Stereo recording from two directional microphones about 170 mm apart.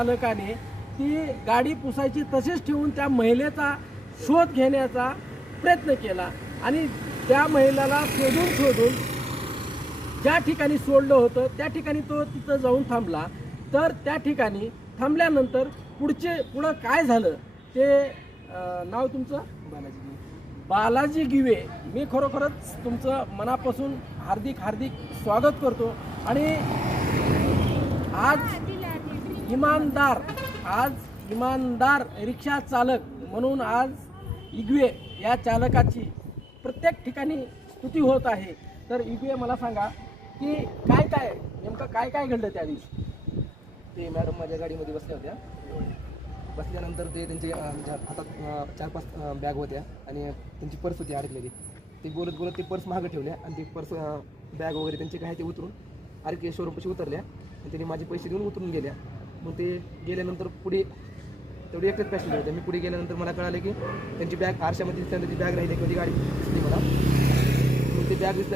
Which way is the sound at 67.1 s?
60° right (ahead or behind).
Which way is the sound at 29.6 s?
Centre (ahead or behind).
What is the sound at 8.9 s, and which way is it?
Vehicle, 40° right (ahead or behind).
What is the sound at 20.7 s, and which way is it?
Speech, 5° left (ahead or behind).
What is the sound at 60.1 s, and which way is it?
Speech, 15° right (ahead or behind).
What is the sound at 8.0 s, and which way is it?
Speech, 65° right (ahead or behind).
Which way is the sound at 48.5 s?
20° right (ahead or behind).